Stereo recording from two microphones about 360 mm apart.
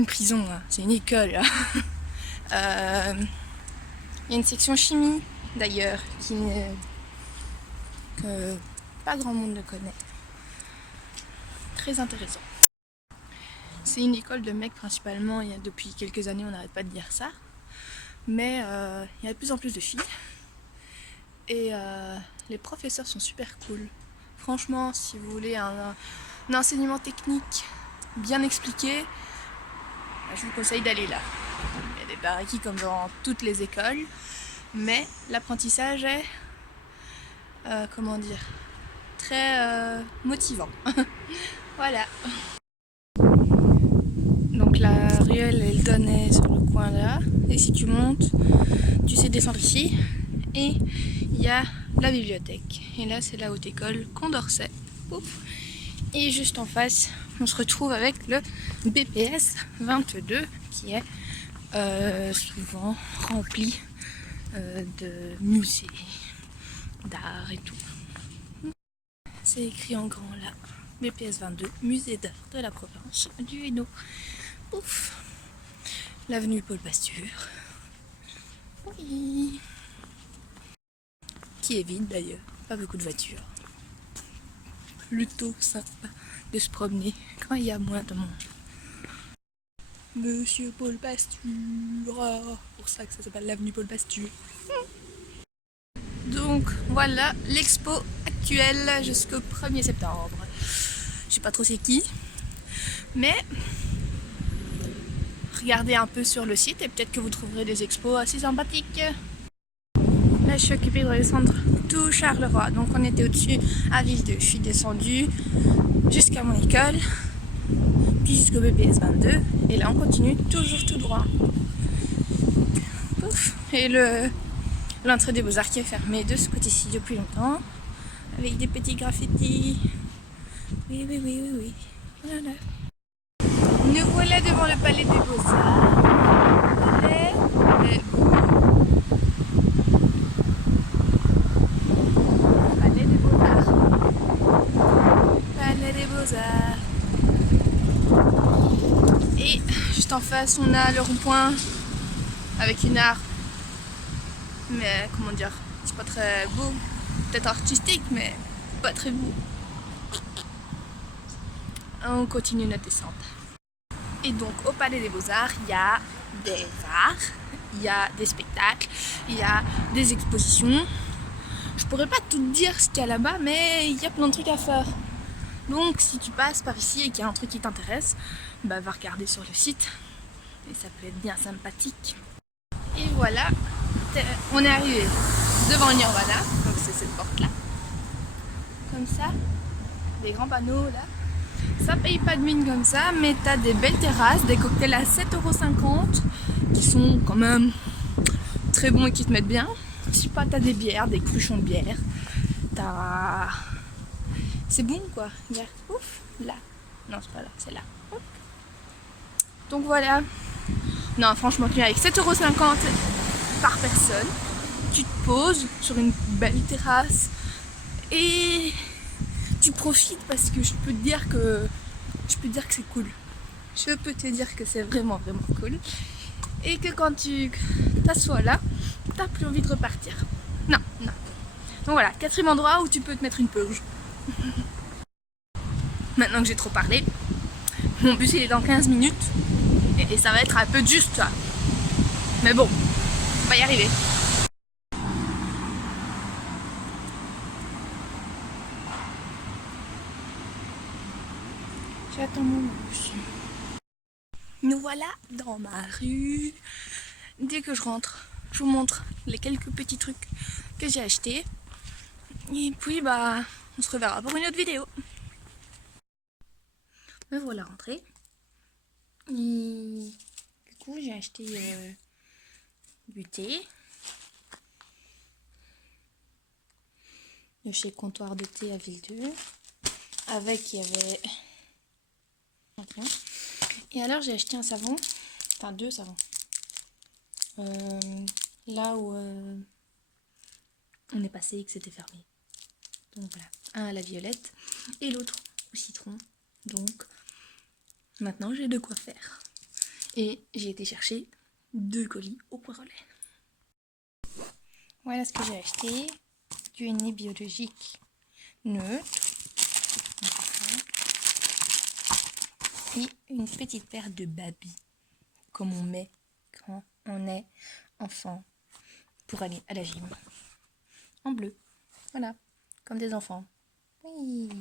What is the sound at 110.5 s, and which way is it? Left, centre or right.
Speech, centre.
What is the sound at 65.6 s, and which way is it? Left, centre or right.
Speech, centre.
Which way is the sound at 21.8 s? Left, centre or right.
Centre.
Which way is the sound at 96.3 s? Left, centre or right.
Centre.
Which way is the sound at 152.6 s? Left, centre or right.
Centre.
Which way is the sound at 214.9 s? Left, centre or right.
Centre.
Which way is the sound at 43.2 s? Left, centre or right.
Right.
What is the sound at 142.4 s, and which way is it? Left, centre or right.
Wind noise, left.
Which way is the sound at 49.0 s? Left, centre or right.
Centre.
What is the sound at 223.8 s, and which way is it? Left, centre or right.
Speech, centre.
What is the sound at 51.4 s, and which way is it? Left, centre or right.
Speech, centre.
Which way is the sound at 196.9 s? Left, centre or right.
Centre.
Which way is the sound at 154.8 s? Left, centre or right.
Centre.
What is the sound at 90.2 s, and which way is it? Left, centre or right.
Speech, right.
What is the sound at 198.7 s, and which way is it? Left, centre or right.
Speech, centre.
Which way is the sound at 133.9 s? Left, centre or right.
Centre.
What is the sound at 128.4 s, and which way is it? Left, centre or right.
Speech, centre.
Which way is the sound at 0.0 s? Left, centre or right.
Centre.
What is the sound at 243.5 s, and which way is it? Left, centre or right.
Speech, centre.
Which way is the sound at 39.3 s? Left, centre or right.
Centre.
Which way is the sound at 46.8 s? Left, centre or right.
Centre.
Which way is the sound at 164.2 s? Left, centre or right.
Centre.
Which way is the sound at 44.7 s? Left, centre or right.
Centre.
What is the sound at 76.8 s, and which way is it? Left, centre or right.
Speech, centre.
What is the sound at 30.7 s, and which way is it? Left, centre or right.
A woman's voice, centre.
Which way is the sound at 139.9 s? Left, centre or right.
Right.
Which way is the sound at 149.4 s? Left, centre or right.
Centre.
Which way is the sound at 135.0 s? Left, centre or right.
Left.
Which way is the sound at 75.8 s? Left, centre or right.
Centre.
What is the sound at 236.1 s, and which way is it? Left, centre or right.
Speech, centre.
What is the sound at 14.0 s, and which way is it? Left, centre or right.
Speech, centre.